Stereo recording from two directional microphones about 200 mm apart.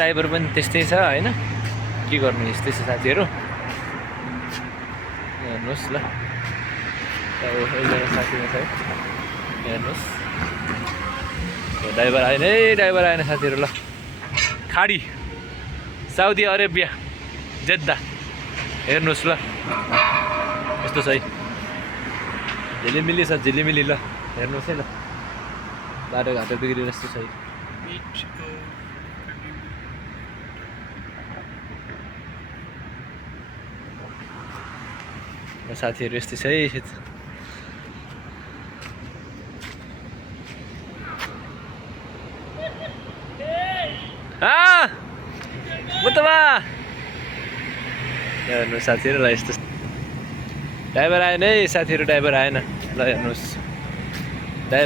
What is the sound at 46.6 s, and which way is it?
Vehicle, 60° left (ahead or behind).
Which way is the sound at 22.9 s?
15° right (ahead or behind).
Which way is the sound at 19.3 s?
5° right (ahead or behind).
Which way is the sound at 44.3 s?
5° left (ahead or behind).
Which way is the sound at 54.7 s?
5° left (ahead or behind).